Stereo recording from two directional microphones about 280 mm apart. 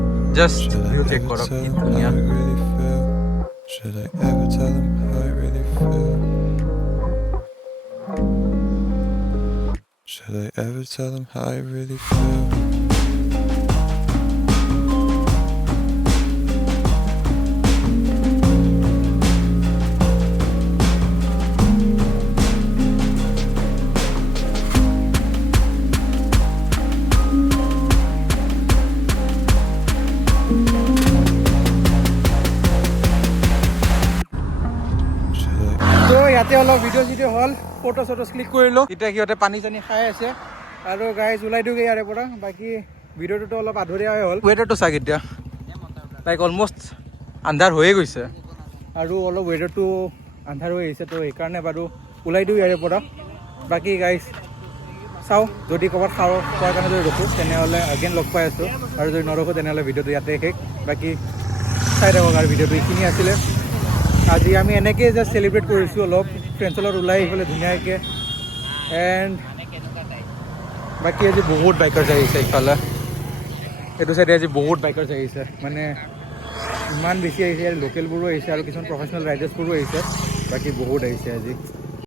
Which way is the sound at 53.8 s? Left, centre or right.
Centre.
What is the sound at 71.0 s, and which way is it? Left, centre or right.
Speech, centre.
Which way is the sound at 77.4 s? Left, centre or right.
Right.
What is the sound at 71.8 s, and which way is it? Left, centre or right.
Speech, right.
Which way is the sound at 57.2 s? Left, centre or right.
Left.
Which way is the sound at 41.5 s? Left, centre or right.
Right.